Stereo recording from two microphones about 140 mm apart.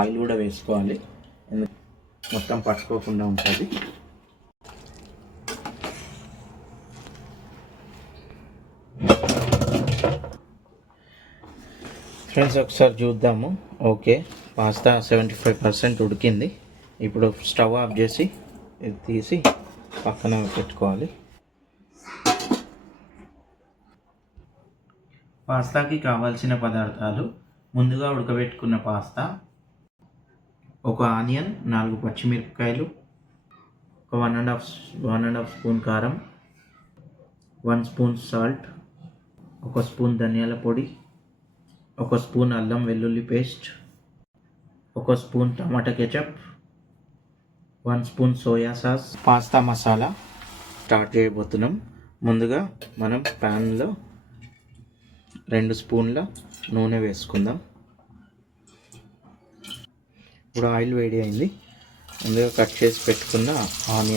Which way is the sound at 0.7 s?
60° right (ahead or behind).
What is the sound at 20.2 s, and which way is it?
Speech, 55° right (ahead or behind).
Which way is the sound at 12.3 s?
70° right (ahead or behind).